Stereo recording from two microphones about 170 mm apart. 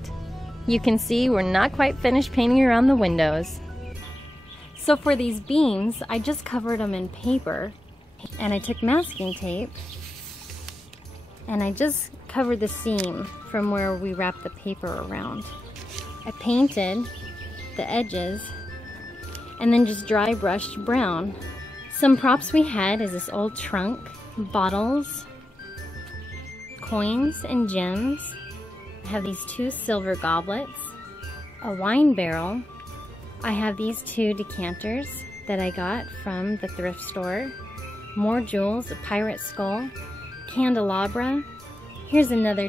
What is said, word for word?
You can see we're not quite finished painting around the windows. So for these beams, I just covered them in paper, and I took masking tape and I just covered the seam from where we wrapped the paper around. I painted the edges and then just dry brushed brown. Some props we had is this old trunk, bottles, coins and gems. I have these two silver goblets, a wine barrel. I have these two decanters that I got from the thrift store. More jewels, a pirate skull, candelabra. Here's another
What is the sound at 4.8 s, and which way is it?
A woman's voice, 5° left (ahead or behind).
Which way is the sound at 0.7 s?
Centre (ahead or behind).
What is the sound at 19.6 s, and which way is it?
A woman's voice, 5° left (ahead or behind).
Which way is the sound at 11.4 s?
10° left (ahead or behind).